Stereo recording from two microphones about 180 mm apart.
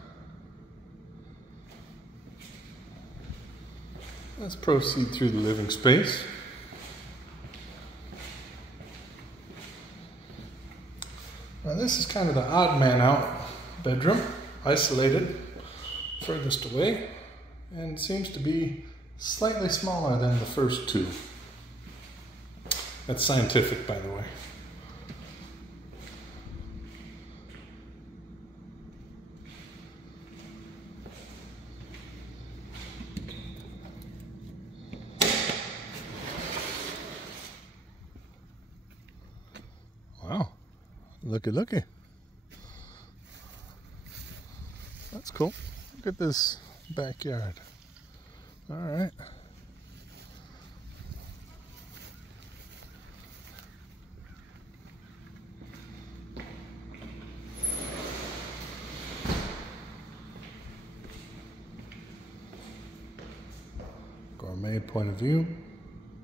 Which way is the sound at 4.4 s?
25° left (ahead or behind).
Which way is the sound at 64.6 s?
25° left (ahead or behind).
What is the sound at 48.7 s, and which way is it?
Speech, 20° left (ahead or behind).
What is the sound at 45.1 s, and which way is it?
Speech, 15° left (ahead or behind).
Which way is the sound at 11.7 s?
25° left (ahead or behind).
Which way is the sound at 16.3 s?
25° left (ahead or behind).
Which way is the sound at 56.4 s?
80° right.